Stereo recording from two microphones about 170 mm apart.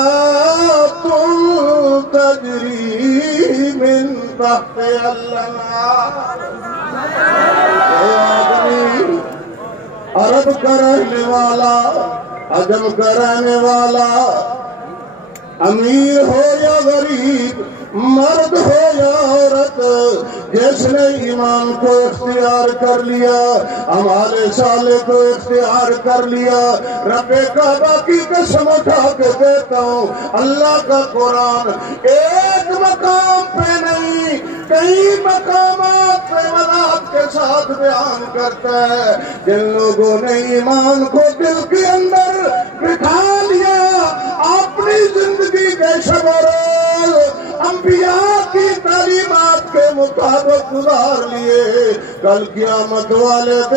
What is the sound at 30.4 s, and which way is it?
A man's voice, 20° left (ahead or behind).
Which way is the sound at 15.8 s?
15° left (ahead or behind).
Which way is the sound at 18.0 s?
15° left (ahead or behind).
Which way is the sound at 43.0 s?
20° left (ahead or behind).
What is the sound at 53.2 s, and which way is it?
Music, 15° left (ahead or behind).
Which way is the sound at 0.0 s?
20° left (ahead or behind).